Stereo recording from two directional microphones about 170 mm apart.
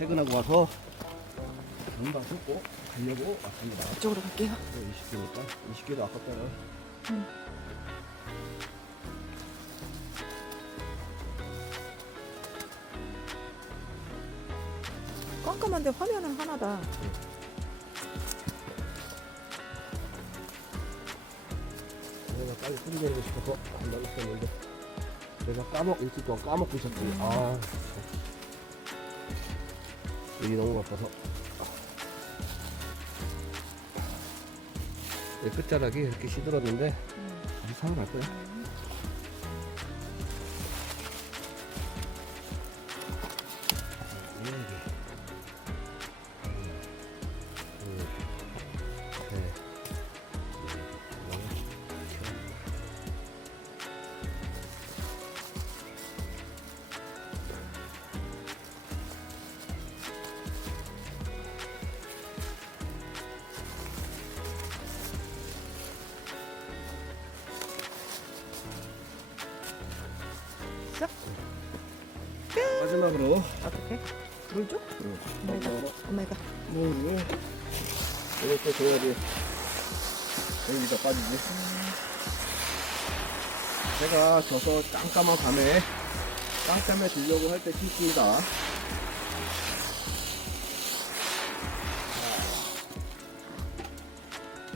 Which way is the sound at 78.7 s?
5° right (ahead or behind).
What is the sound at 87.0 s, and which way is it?
Speech, 30° right (ahead or behind).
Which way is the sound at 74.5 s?
5° left (ahead or behind).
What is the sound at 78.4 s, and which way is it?
Speech, 10° left (ahead or behind).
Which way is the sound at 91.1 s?
Centre (ahead or behind).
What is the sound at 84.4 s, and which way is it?
Speech, 30° right (ahead or behind).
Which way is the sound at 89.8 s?
25° right (ahead or behind).